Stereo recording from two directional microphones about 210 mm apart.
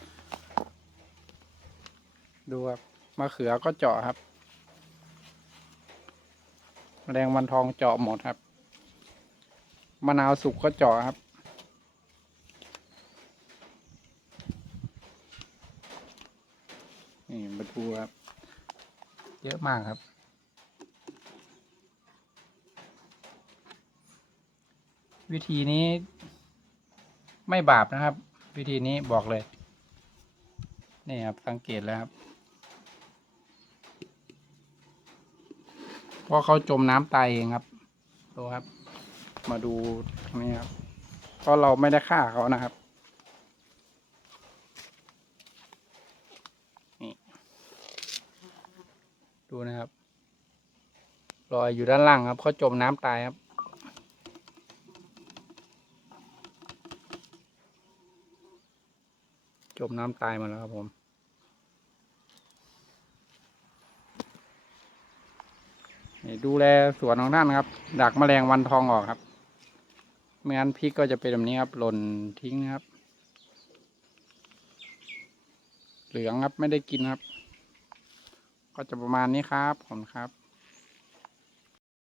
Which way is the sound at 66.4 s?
10° left (ahead or behind).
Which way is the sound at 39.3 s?
5° left (ahead or behind).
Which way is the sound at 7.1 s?
5° right (ahead or behind).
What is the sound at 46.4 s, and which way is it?
Pig, 5° left (ahead or behind).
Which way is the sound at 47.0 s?
5° left (ahead or behind).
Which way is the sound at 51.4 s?
5° left (ahead or behind).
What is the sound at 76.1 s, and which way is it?
Speech, 5° left (ahead or behind).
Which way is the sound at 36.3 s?
Centre (ahead or behind).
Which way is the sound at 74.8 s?
30° right (ahead or behind).